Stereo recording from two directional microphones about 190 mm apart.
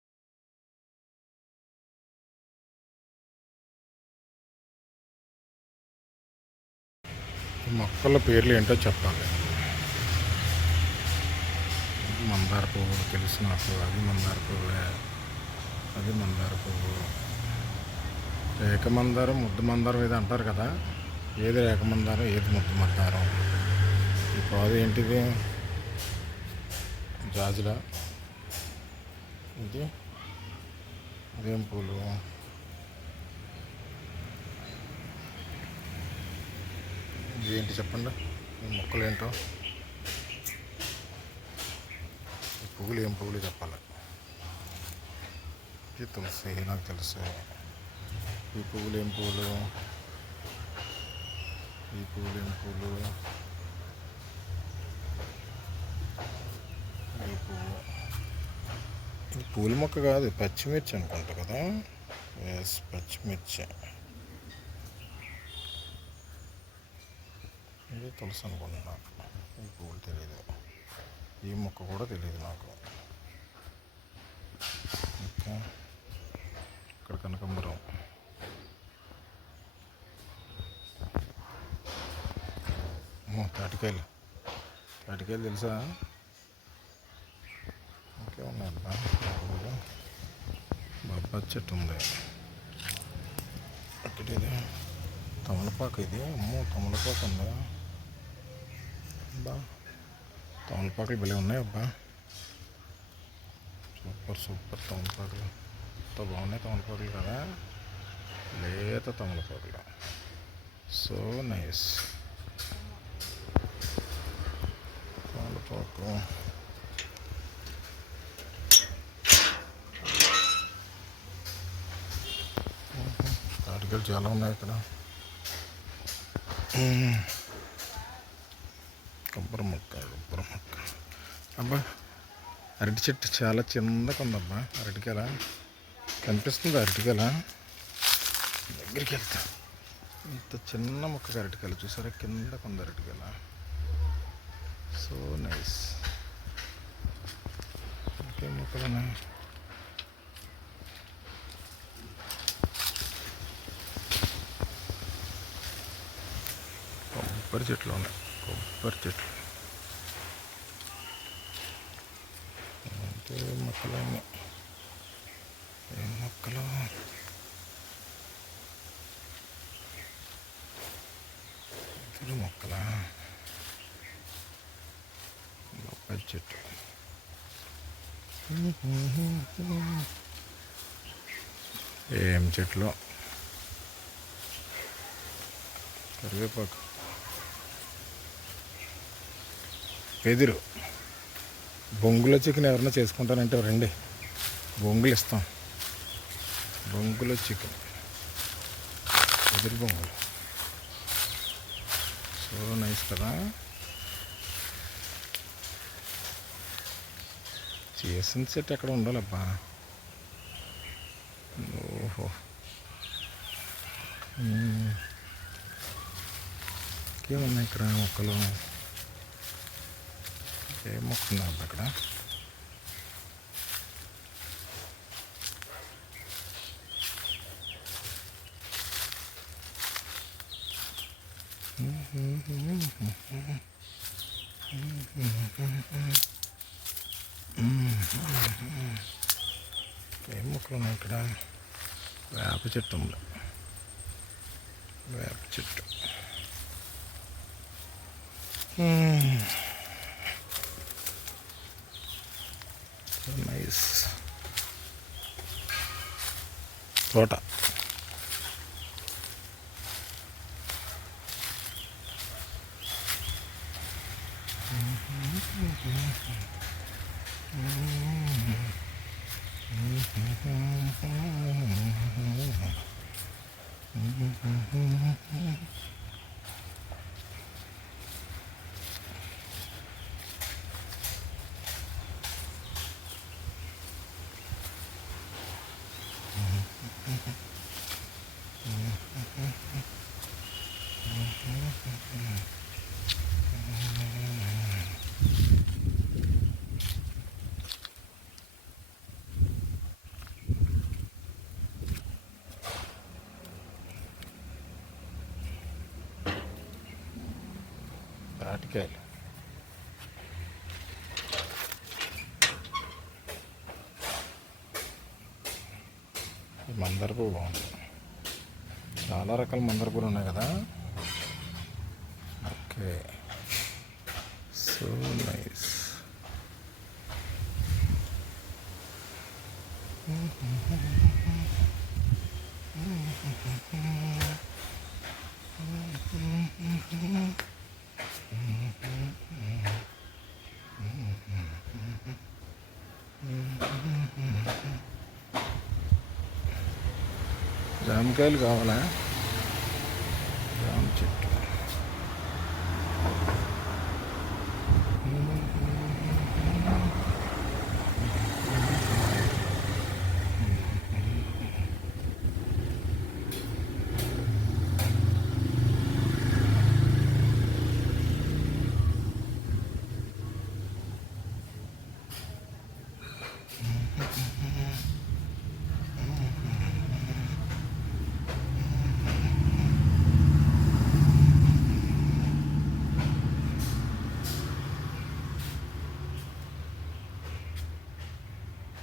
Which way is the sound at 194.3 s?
Centre (ahead or behind).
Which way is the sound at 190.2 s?
5° right (ahead or behind).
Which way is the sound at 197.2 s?
Centre (ahead or behind).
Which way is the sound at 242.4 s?
5° right (ahead or behind).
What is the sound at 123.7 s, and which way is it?
Speech, 5° right (ahead or behind).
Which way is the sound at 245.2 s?
5° right (ahead or behind).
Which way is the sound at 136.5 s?
Centre (ahead or behind).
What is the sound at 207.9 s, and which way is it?
Speech, 5° right (ahead or behind).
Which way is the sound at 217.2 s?
20° right (ahead or behind).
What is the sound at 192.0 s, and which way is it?
Speech, 15° right (ahead or behind).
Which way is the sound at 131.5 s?
5° right (ahead or behind).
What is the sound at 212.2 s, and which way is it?
Speech, centre (ahead or behind).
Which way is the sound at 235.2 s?
5° right (ahead or behind).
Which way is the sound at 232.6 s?
Centre (ahead or behind).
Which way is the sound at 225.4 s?
5° right (ahead or behind).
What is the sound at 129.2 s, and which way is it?
Pig, 5° right (ahead or behind).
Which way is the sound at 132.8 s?
5° right (ahead or behind).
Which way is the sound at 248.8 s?
10° right (ahead or behind).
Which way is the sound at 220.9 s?
Centre (ahead or behind).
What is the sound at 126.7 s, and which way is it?
Speech, centre (ahead or behind).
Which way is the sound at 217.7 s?
Centre (ahead or behind).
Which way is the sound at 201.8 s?
Centre (ahead or behind).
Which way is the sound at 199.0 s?
5° left (ahead or behind).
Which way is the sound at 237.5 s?
Centre (ahead or behind).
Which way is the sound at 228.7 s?
Centre (ahead or behind).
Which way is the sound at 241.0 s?
Centre (ahead or behind).